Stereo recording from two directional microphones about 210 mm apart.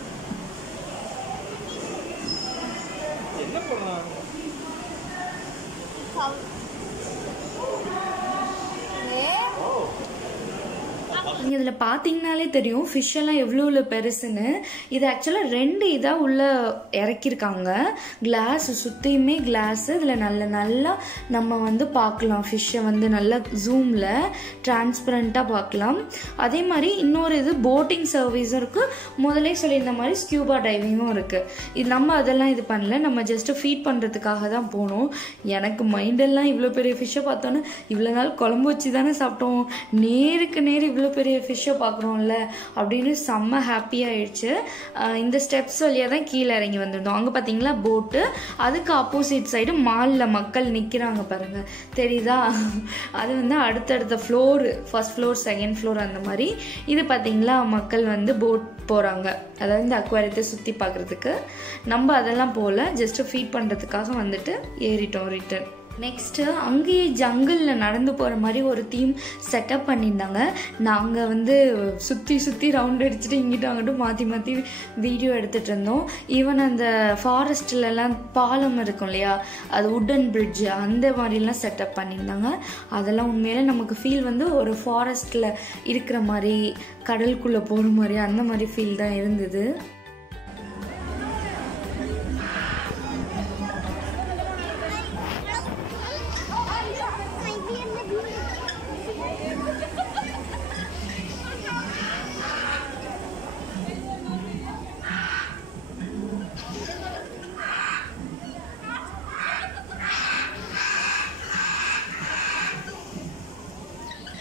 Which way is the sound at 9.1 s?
15° right (ahead or behind).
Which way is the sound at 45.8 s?
Centre (ahead or behind).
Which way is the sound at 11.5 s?
5° left (ahead or behind).